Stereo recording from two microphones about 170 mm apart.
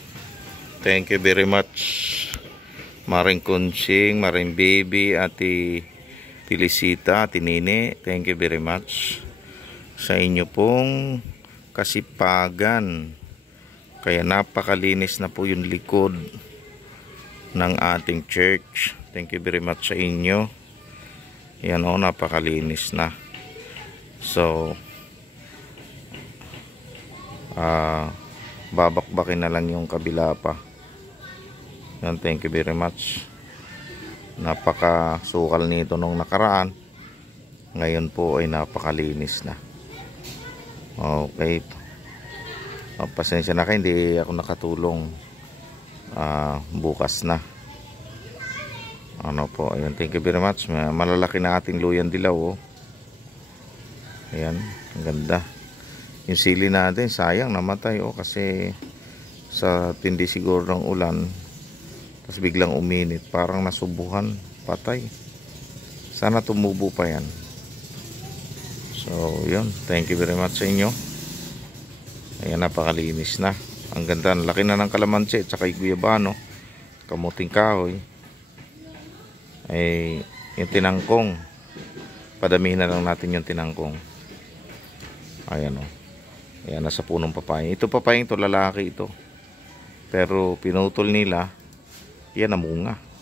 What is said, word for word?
Thank you very much. Maring Kunching, Maring Baby, Ati Felicita, Ati Nene. Thank you very much sa inyo pong kasipagan. Kaya napakalinis na po yung likod ng ating church. Thank you very much sa inyo. Yan o, napakalinis na. So, uh, babakbakin na lang yung kabila pa. Yan, thank you very much. Napakasukal nito nung nakaraan. Ngayon po ay napakalinis na. Okay. Oh, pasensya na kayo, hindi ako nakatulong. Uh, bukas na. Ano po, ayun, thank you very much. Malalaki na ating luyan dilaw, oh. Ayan, ang ganda. Yung sili natin, sayang, namatay, oh, kasi sa tindi siguro ng ulan. Tapos biglang uminit, parang nasubuhan, patay. Sana tumubo pa yan. So, yun, thank you very much sa inyo. Ayan, napakalinis na. Ang ganda, laki na ng kalamansi, tsaka guyabano, kamuting kahoy. Ay, yung tinangkong, padamihin na lang natin yung tinangkong. Ayan o. Ayan, nasa punong papaya. Ito papaya ito, lalaki ito. Pero pinutol nila, yan namunga.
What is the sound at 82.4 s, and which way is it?
Speech, 10° left (ahead or behind).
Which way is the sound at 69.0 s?
25° left (ahead or behind).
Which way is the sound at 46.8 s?
15° left (ahead or behind).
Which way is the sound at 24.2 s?
10° left (ahead or behind).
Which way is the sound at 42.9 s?
10° left (ahead or behind).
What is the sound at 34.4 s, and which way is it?
Speech, 15° left (ahead or behind).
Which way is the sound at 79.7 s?
5° left (ahead or behind).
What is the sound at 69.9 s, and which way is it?
Speech, 5° left (ahead or behind).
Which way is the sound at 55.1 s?
10° left (ahead or behind).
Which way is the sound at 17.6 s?
15° left (ahead or behind).